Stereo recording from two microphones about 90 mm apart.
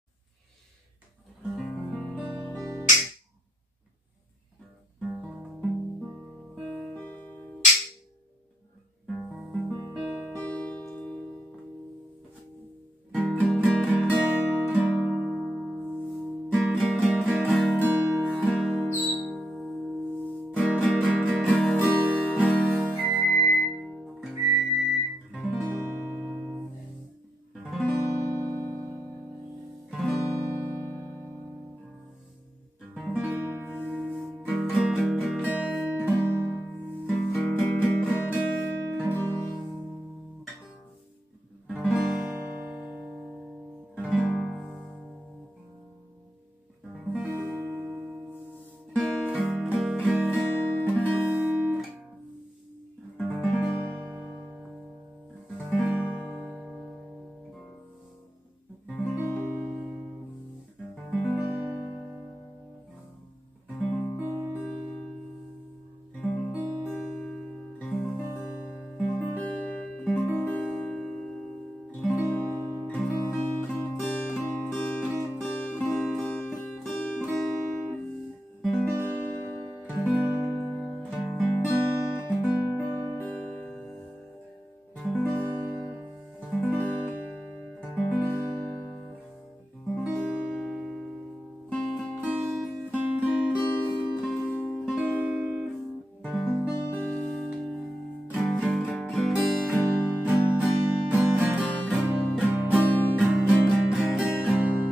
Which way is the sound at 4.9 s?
Centre (ahead or behind).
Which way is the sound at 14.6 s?
15° right (ahead or behind).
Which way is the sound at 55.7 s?
15° right (ahead or behind).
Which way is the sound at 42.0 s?
20° right (ahead or behind).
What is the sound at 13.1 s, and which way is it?
Music, 10° right (ahead or behind).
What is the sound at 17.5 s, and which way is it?
Music, 5° left (ahead or behind).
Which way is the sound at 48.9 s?
5° left (ahead or behind).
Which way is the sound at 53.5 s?
20° right (ahead or behind).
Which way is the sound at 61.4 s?
15° right (ahead or behind).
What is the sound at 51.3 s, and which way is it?
Guitar, 15° right (ahead or behind).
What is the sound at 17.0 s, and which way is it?
Music, 10° right (ahead or behind).